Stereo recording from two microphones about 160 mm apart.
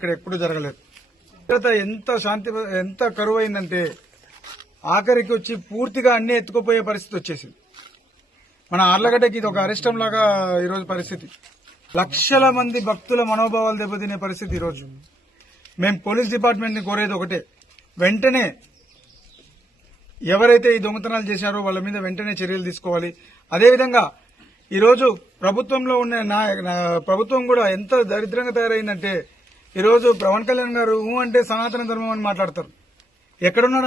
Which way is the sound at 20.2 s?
15° left (ahead or behind).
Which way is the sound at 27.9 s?
10° left (ahead or behind).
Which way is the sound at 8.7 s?
10° left (ahead or behind).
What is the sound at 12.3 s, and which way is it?
A man's voice, 15° left (ahead or behind).